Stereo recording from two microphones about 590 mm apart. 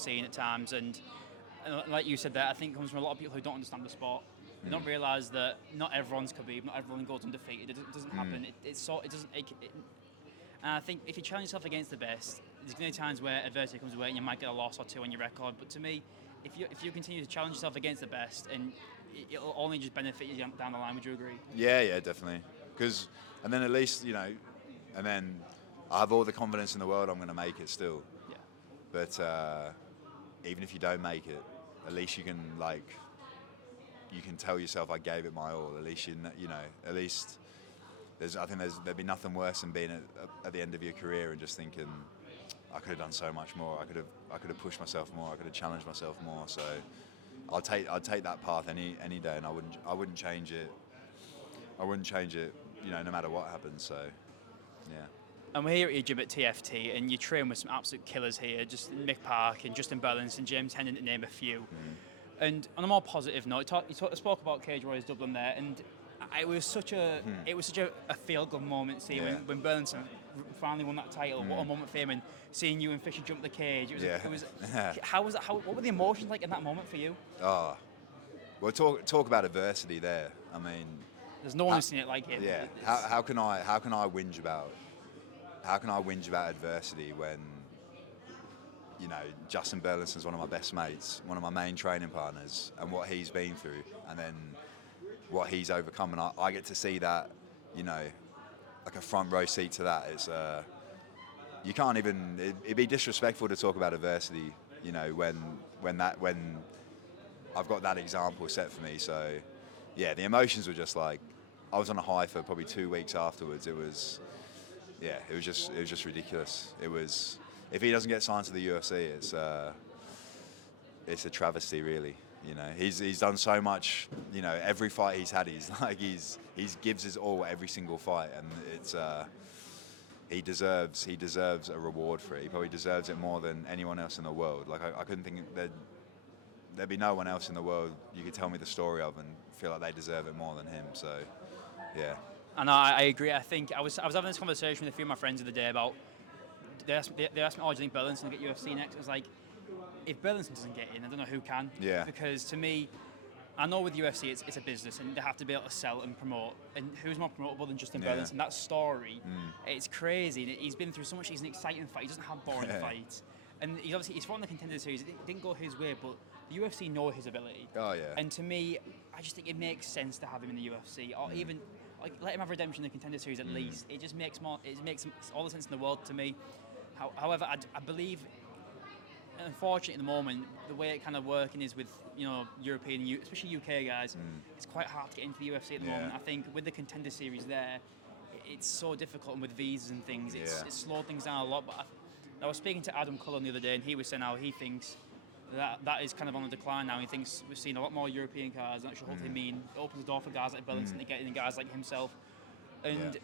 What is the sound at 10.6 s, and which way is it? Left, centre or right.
A man's voice, right.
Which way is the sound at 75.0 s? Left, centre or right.
Right.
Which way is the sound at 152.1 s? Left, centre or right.
Right.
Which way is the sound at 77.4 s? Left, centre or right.
Left.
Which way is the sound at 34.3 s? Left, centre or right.
Left.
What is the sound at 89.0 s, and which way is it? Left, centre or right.
A man's voice, left.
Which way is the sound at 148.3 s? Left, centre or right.
Right.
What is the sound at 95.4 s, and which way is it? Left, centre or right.
A man's voice, left.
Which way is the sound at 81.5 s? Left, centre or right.
Right.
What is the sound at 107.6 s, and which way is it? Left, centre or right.
A man's voice, left.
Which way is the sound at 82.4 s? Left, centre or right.
Left.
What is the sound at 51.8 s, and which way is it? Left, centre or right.
A man's voice, left.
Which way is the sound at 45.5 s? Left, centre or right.
Left.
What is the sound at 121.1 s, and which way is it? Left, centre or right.
A man's voice, left.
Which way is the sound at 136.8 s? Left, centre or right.
Left.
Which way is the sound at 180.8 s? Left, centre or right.
Right.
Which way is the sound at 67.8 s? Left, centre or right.
Right.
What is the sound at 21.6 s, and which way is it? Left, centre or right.
Speech, left.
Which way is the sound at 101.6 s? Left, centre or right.
Left.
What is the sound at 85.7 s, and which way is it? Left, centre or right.
A man's voice, left.